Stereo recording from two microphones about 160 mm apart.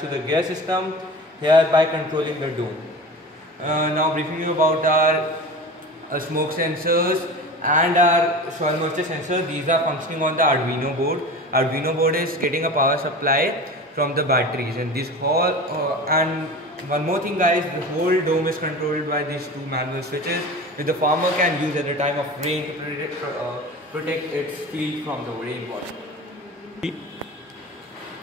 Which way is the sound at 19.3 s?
90° right.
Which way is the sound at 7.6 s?
50° right (ahead or behind).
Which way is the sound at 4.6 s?
65° right (ahead or behind).